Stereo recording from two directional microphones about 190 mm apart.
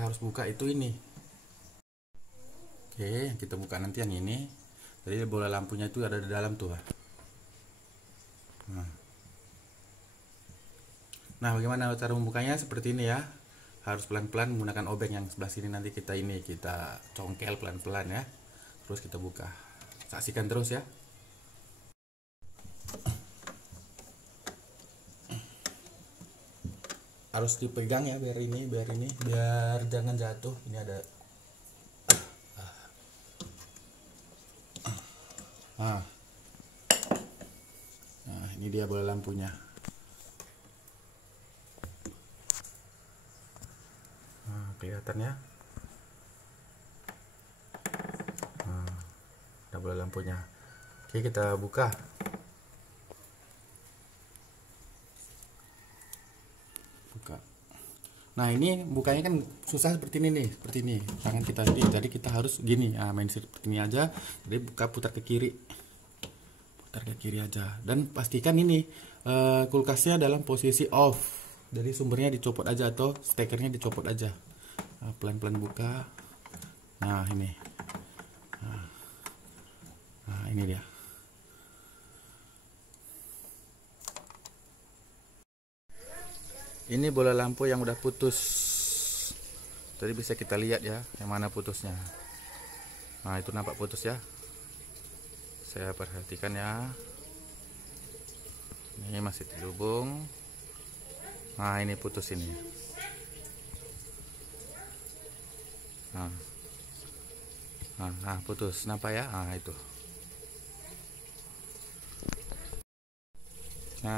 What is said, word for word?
harus buka itu ini. Oke, kita buka nanti yang ini. Jadi bola lampunya itu ada di dalam tuh. Nah, nah bagaimana cara membukanya? Seperti ini ya. Harus pelan-pelan menggunakan obeng yang sebelah sini, nanti kita ini kita congkel pelan-pelan ya. Terus kita buka. Saksikan terus ya. Harus dipegang ya, biar ini biar ini biar jangan jatuh. Ini ada. Nah, nah ini dia bola lampunya. Nah, kelihatan ya. Nah, ada bola lampunya. Oke, kita buka. Buka. Nah, ini bukanya kan susah seperti ini nih, seperti ini. Tangan kita ini, jadi kita harus gini. Nah, main seperti ini aja. Jadi buka, putar ke kiri. Putar ke kiri aja. Dan pastikan ini uh, kulkasnya dalam posisi off. Jadi sumbernya dicopot aja atau stekernya dicopot aja. Pelan-pelan nah, buka. Nah, ini. Nah, nah ini dia. Ini bola lampu yang udah putus. Tadi bisa kita lihat ya, yang mana putusnya. Nah, itu nampak putus ya. Saya perhatikan ya. Ini masih terhubung. Nah, ini putus ini. Nah, nah, nah putus. Nampak ya? Nah, itu. Nah,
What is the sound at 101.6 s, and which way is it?
Speech, 10° right (ahead or behind).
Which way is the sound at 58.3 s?
35° right (ahead or behind).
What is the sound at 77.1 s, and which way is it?
Speech, 45° right (ahead or behind).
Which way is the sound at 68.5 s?
40° right (ahead or behind).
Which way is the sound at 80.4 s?
40° right (ahead or behind).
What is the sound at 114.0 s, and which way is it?
Speech, 5° right (ahead or behind).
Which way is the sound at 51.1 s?
Centre (ahead or behind).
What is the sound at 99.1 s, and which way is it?
Speech, 10° right (ahead or behind).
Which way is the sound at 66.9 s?
30° right (ahead or behind).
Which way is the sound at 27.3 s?
35° right (ahead or behind).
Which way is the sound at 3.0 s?
10° right (ahead or behind).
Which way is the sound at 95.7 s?
5° right (ahead or behind).